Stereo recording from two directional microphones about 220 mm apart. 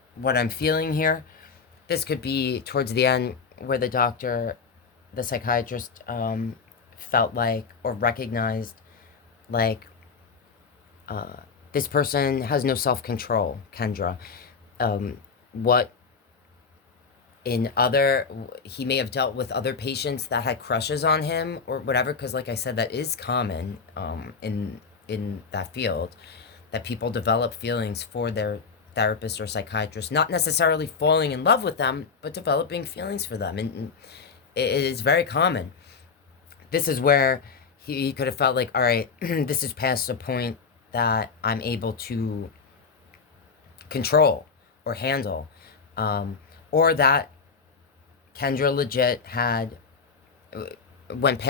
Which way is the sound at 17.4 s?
45° left (ahead or behind).